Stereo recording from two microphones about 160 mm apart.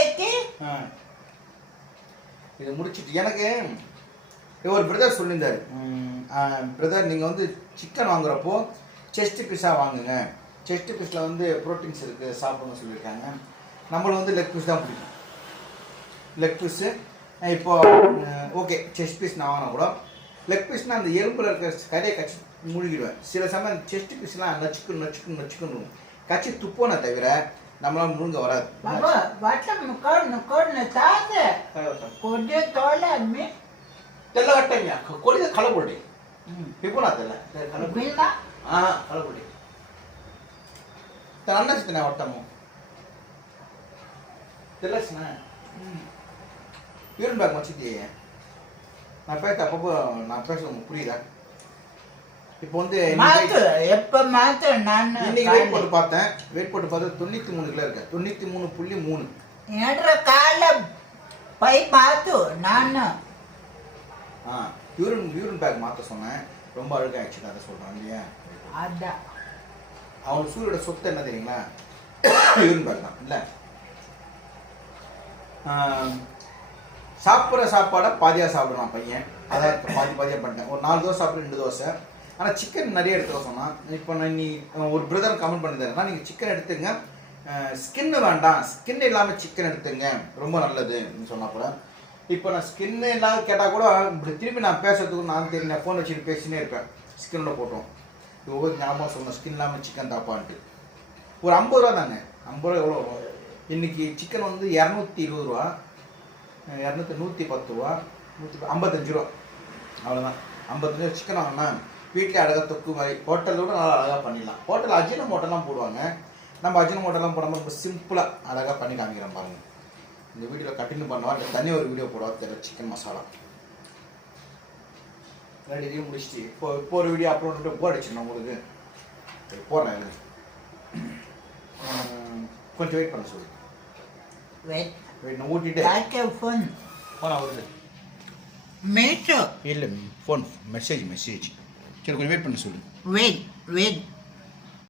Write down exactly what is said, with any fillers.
இதை முடிச்சுட்டு எனக்கு ஒரு பிரதர் சொல்லியிருந்தார், பிரதர் நீங்கள் வந்து சிக்கன் வாங்குறப்போ செஸ்ட் பீஸாக வாங்குங்க, செஸ்ட் பீஸில் வந்து ப்ரோட்டீன்ஸ் இருக்குது சாப்பிடுங்க சொல்லியிருக்காங்க. நம்மளும் வந்து லெக் பீஸ் தான் பிடிக்கும். லெக் பீஸு இப்போ ஓகே செஸ்ட் பீஸ் நான் வாங்கினா கூட லெக் பீஸ்னால் அந்த எலும்பில் இருக்கிற கரையை கச்சி மூழ்கிடுவேன். சில சமயம் அந்த செஸ்ட் பீஸ்லாம் நச்சுக்கு நச்சுக்கு நச்சுக்கணும் கச்சி துப்போனை தவிர நம்மளால முழுங்க வராது. తెల్లగట్టంగా కొడిద కలబొడి పిప్పునా తెల్ల కలబొడి ఆ కలబొడి తన్నసినా వట్టము తెల్లసినా యూరిన్ బ్యాగ్ మంచిది. నా பேச அப்பப்போ நான் பேசுறது புரியுதா? இப்போ வந்து எப்போ மாத்த நான் இன்னைக்கு வெயிட் போட்டு பார்த்தேன், வெயிட் போட்டு பார்த்தா தொண்ணூற்றி மூணு கிலோ இருக்கு. தொண்ணூற்றி மூணு புள்ளி மூணு என்ற காலம் பை மாத்து நான் ஆ யூரின் யூரின் பேக் மாற்ற சொன்னேன். ரொம்ப அழுக்காயிடுச்சு அதை சொல்கிறேன் இல்லையா? அதான் அவனுக்கு சூரியோட சொத்து என்ன தெரியுங்களா? யூரின் பேக் தான். இல்லை சாப்பிட்ற சாப்பாடை பாதியாக சாப்பிடுவான் பையன், அதான் பாதி பாதியாக பண்ணிட்டேன். ஒரு நாலு தோசை சாப்பிட்டு ரெண்டு தோசை. ஆனால் சிக்கன் நிறைய எடுத்துக்க சொன்னான். இப்போ நான் நீ ஒரு பிரதர் கமெண்ட் பண்ணியிருந்தேன், நீங்கள் சிக்கன் எடுத்துங்க, ஸ்கின்னு வேண்டாம், ஸ்கின் இல்லாமல் சிக்கன் எடுத்துங்க ரொம்ப நல்லது சொன்னால் கூட. இப்போ நான் ஸ்கின்னு இல்லாத கேட்டால் கூட இப்படி திருப்பி நான் பேசுறதுக்கு நான் தெரியும், நான் ஃபோன் வச்சுட்டு பேசினே இருப்பேன். ஸ்கின்னில் போட்டோம் ஒவ்வொரு ஞாபகம் சொன்னேன், ஸ்கின் இல்லாமல் சிக்கன் தாப்பான்ட்டு. ஒரு ஐம்பது ரூபா தாங்க. ஐம்பது ரூபா எவ்வளோ? இன்றைக்கி சிக்கன் வந்து இரநூத்தி இருபது ரூபா, இரநூத்தி நூற்றி பத்து ரூபா, நூற்றி ஐம்பத்தஞ்சு ரூபா, அவ்வளோதான். ஐம்பத்தஞ்சு ரூபா சிக்கன் வாங்கினா வீட்டிலே அழகாக தொக்கு மாதிரி ஹோட்டலில் கூட நல்லா அழகாக பண்ணிடலாம். ஹோட்டல் அஜின மோட்டெல்லாம் போடுவாங்க, நம்ம அஜின மோட்டெல்லாம் போடாமல் ரொம்ப சிம்பிளாக அழகாக பண்ணி காமிக்கிறேன் பாருங்கள். இந்த வீடியோவில் கண்டினியூ பண்ணுவா, இல்லை தனி ஒரு வீடியோ போடுவா தெரியல. சிக்கன் மசாலா ரெடி முடிச்சுட்டு இப்போ இப்போ ஒரு வீடியோ அப்புறம் வந்துட்டு போர் அடிச்சிடணும் உங்களுக்கு போடுறேன். இல்லை கொஞ்சம் வெயிட் பண்ண சொல்லு. வெயிட் வெயிட் நான் ஊட்டிட்டு ஃபோன் ஃபோன் வருது. மேட்சோ இல்லை ஃபோன் மெசேஜ் மெசேஜ் சரி கொஞ்சம் வெயிட் பண்ண சொல்லு. Wait wait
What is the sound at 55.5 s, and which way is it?
Speech, 20° left (ahead or behind).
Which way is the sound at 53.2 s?
15° right (ahead or behind).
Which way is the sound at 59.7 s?
15° right (ahead or behind).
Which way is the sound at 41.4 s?
25° left (ahead or behind).